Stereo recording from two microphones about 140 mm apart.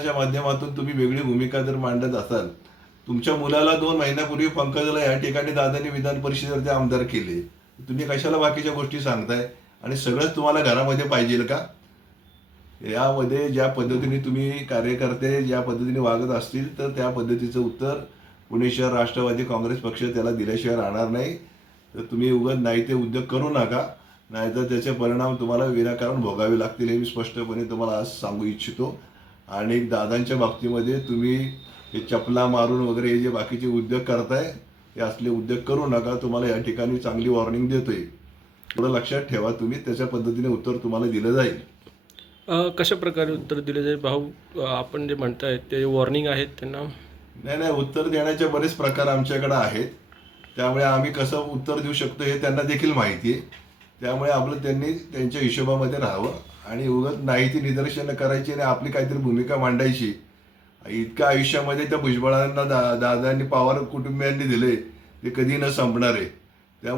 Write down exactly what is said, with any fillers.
माध्यमातून तुम्ही वेगळी भूमिका जर मांडत असाल, तुमच्या मुलाला दोन महिन्यापूर्वी पंकजला या ठिकाणी दादांनी विधान परिषदेवरती आमदार केले, तुम्ही कशाला बाकीच्या गोष्टी सांगताय आणि सगळंच तुम्हाला घरामध्ये पाहिजे का? यामध्ये ज्या पद्धतीने तुम्ही कार्यकर्ते ज्या पद्धतीने वागत असतील तर त्या पद्धतीचं उत्तर पुणे शहर राष्ट्रवादी काँग्रेस पक्ष त्याला दिल्याशिवाय राहणार नाही. तर तुम्ही उगाच नाही ते उद्योग करू नका, नाहीतर त्याचे परिणाम तुम्हाला विनाकारण भोगावे लागतील हे मी स्पष्टपणे तुम्हाला आज सांगू इच्छितो. आणि दादांच्या बाबतीमध्ये तुम्ही हे चपला मारून वगैरे हे जे बाकीचे उद्योग करताय हे असले उद्योग करू नका. तुम्हाला या ठिकाणी चांगली वॉर्निंग देतोय, थोडं लक्षात ठेवा तुम्ही. त्याच्या पद्धतीने उत्तर तुम्हाला दिलं जाईल. कशा प्रकारे उत्तर दिले जाईल भाऊ? आपण जे म्हणताय ते वॉर्निंग आहेत त्यांना? नाही नाही, उत्तर देण्याचे बरेच प्रकार आमच्याकडे आहेत, त्यामुळे आम्ही कसं उत्तर देऊ शकतो हे त्यांना देखील माहिती आहे. त्यामुळे आपलं त्यांनी त्यांच्या हिशोबामध्ये राहावं आणि उगाच नाही ती निदर्शनं करायची आणि आपली काहीतरी भूमिका मांडायची. इतक्या आयुष्यामध्ये त्या भुजबळांना दा दादांनी पवार कुटुंबियांनी दिले ते कधी न संपणार आहे.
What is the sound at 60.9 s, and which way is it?
A man's voice, 15° left (ahead or behind).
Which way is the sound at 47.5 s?
15° left (ahead or behind).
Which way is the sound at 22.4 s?
15° left (ahead or behind).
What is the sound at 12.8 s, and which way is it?
Speech, 15° left (ahead or behind).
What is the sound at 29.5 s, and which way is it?
A man's voice, 15° left (ahead or behind).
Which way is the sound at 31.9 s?
15° left (ahead or behind).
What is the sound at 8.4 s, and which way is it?
Speech, 15° left (ahead or behind).